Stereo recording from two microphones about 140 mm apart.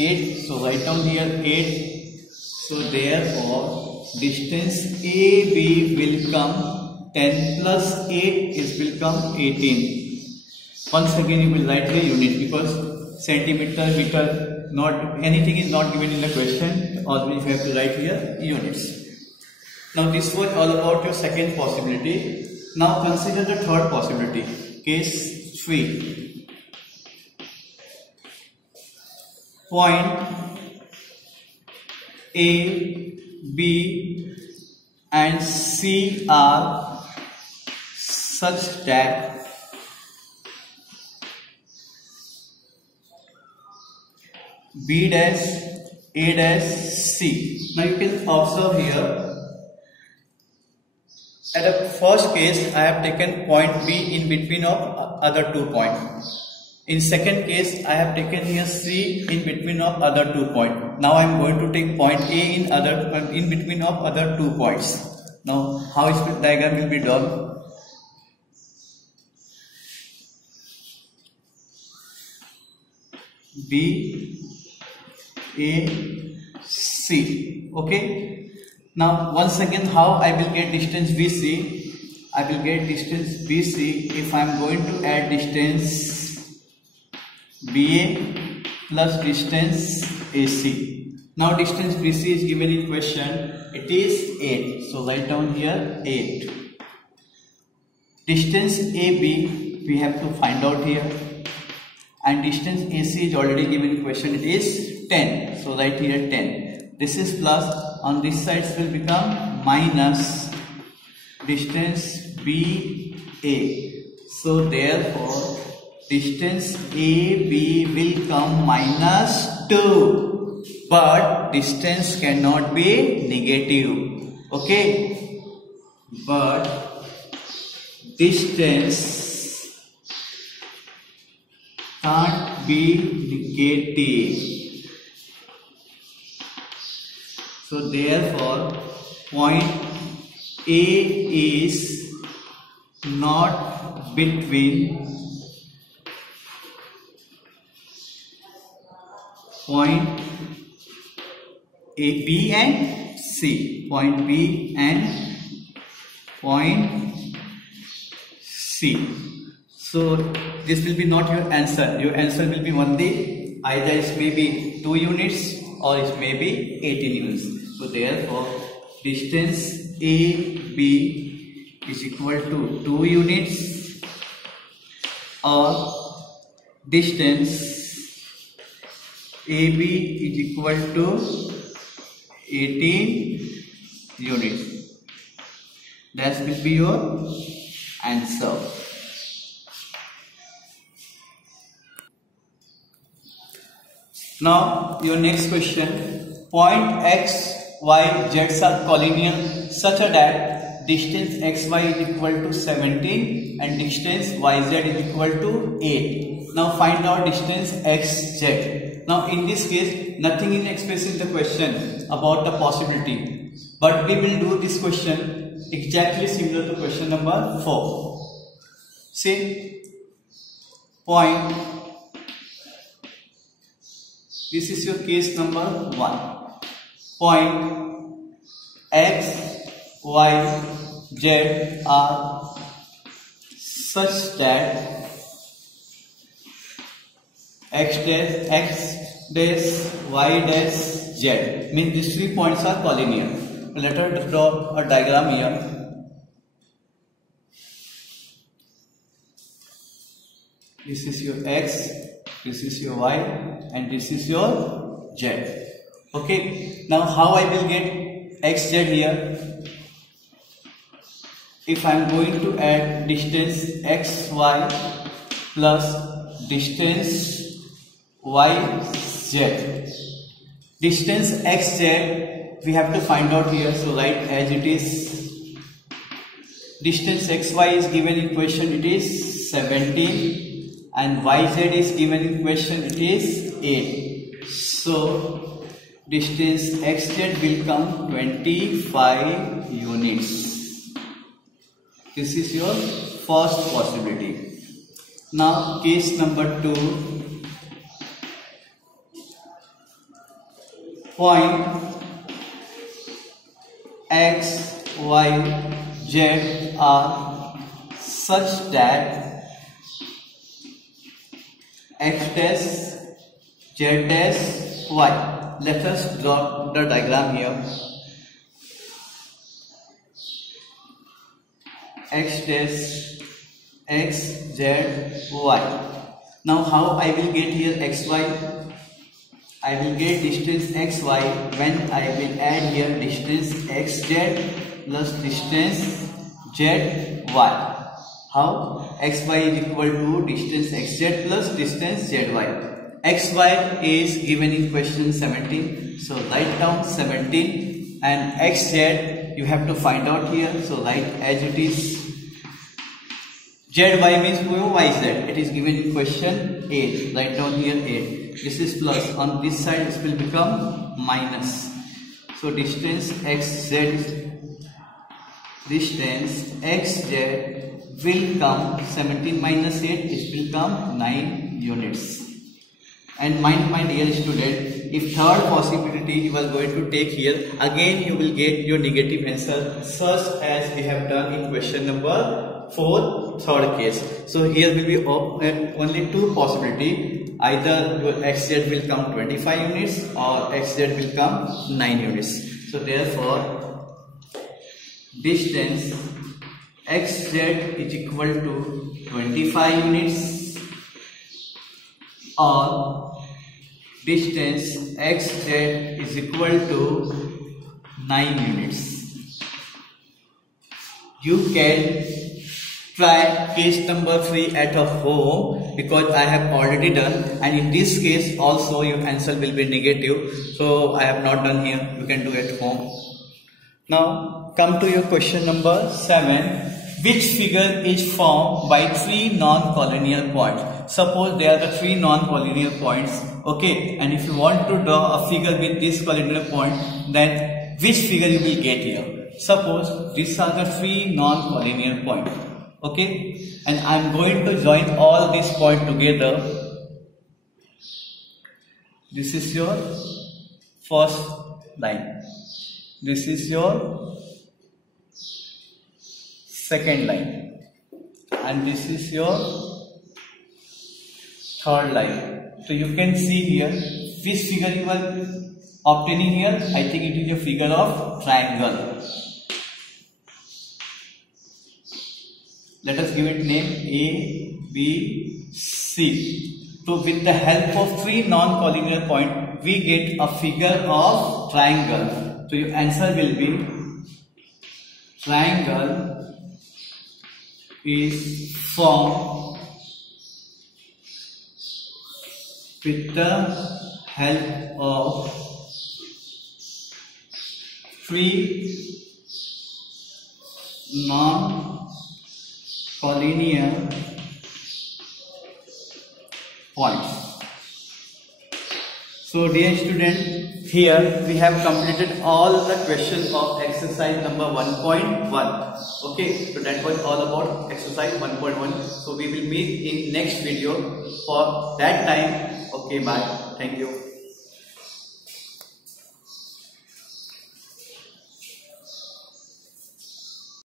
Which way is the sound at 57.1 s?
90° left.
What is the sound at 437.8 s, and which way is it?
Speech, 55° left (ahead or behind).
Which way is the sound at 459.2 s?
40° left (ahead or behind).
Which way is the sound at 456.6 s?
30° left (ahead or behind).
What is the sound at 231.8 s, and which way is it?
Mantra, 35° left (ahead or behind).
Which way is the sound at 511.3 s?
5° left (ahead or behind).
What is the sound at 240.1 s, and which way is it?
A man's voice, 45° left (ahead or behind).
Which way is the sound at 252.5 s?
45° left (ahead or behind).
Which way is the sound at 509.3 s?
80° left.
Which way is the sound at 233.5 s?
30° left (ahead or behind).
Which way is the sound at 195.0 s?
50° left (ahead or behind).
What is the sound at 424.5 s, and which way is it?
A man's voice, 85° left.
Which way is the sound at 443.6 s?
50° left (ahead or behind).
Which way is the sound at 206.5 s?
50° left (ahead or behind).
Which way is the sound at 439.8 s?
55° left (ahead or behind).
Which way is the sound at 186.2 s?
90° left.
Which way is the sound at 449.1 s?
35° left (ahead or behind).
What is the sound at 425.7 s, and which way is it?
A man's voice, 50° left (ahead or behind).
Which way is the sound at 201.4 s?
50° left (ahead or behind).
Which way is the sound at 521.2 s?
5° right (ahead or behind).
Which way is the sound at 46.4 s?
70° left (ahead or behind).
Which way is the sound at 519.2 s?
Centre (ahead or behind).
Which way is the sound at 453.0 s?
35° left (ahead or behind).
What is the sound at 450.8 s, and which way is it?
A man's voice, 45° left (ahead or behind).